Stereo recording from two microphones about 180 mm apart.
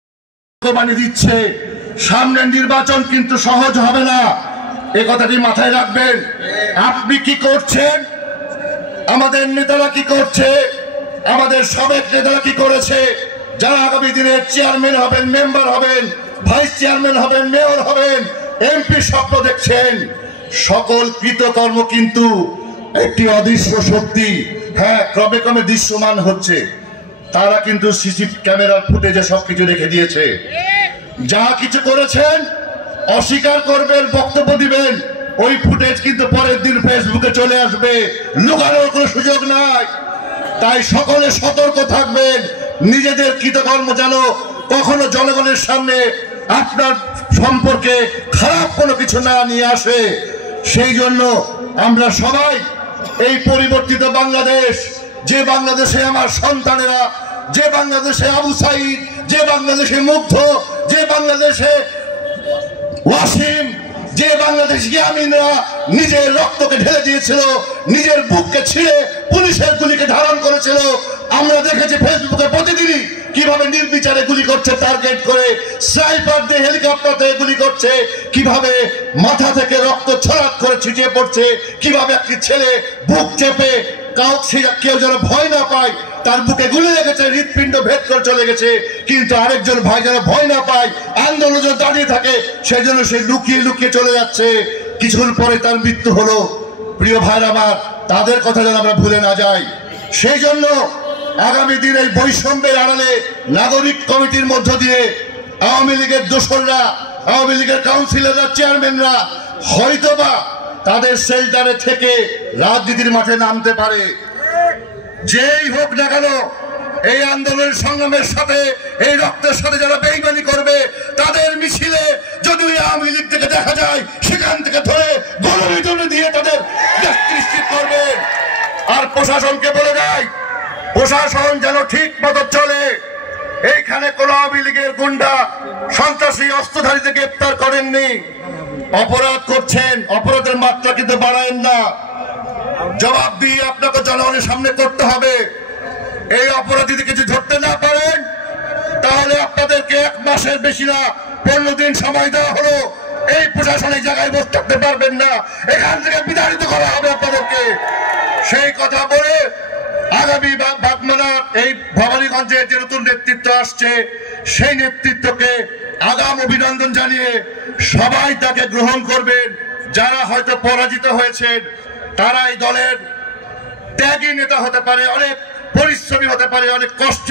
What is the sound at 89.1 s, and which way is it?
A man's voice, 45° left (ahead or behind).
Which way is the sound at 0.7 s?
35° left (ahead or behind).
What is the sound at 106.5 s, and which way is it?
A man's voice, 45° left (ahead or behind).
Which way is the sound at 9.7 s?
45° left (ahead or behind).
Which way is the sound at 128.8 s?
25° left (ahead or behind).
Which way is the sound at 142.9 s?
50° left (ahead or behind).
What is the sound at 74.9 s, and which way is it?
Speech, 45° left (ahead or behind).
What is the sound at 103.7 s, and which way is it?
A man's voice, 45° left (ahead or behind).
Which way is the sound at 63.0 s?
45° left (ahead or behind).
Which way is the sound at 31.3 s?
40° left (ahead or behind).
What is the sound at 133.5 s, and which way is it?
A man's voice, 10° left (ahead or behind).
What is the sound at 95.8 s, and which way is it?
A man's voice, 20° left (ahead or behind).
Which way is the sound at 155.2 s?
60° left (ahead or behind).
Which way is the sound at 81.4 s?
45° left (ahead or behind).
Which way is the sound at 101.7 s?
20° left (ahead or behind).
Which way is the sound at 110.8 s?
45° left (ahead or behind).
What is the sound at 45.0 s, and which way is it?
A man's voice, 35° left (ahead or behind).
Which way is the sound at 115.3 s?
65° left (ahead or behind).